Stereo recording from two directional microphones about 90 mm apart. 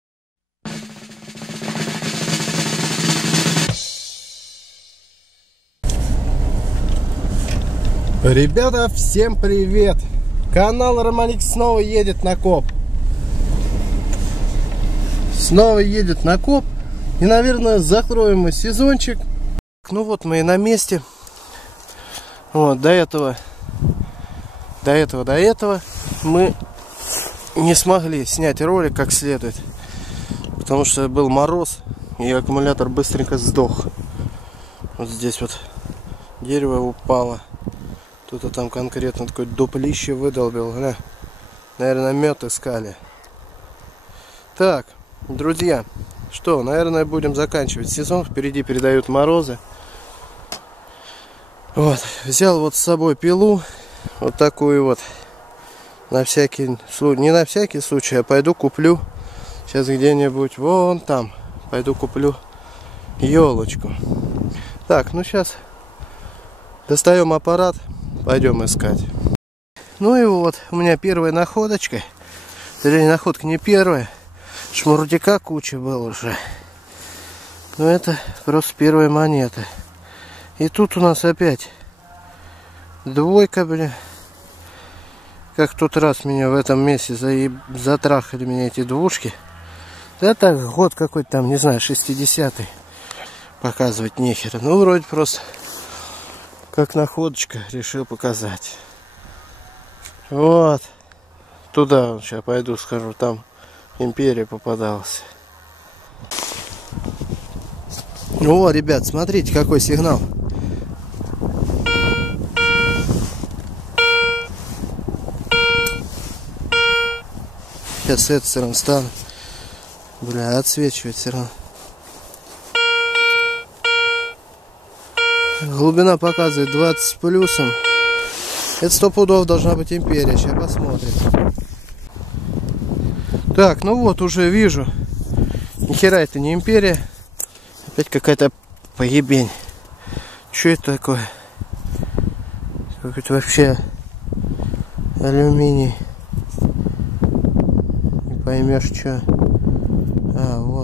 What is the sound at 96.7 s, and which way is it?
Speech, 35° left (ahead or behind).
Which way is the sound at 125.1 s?
5° right (ahead or behind).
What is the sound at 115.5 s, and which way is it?
Car alarm, 10° right (ahead or behind).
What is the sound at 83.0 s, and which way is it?
Speech, 5° left (ahead or behind).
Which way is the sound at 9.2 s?
25° right (ahead or behind).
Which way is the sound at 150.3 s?
30° left (ahead or behind).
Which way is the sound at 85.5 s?
5° left (ahead or behind).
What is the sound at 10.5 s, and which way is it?
A man's voice, 15° right (ahead or behind).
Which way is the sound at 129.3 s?
Centre (ahead or behind).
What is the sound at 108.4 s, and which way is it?
Speech, 5° left (ahead or behind).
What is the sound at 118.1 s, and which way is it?
Speech, 5° left (ahead or behind).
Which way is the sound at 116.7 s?
Centre (ahead or behind).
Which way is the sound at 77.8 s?
10° left (ahead or behind).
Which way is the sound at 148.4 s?
30° left (ahead or behind).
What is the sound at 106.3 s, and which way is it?
Whip, 35° left (ahead or behind).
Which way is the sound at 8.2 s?
25° right (ahead or behind).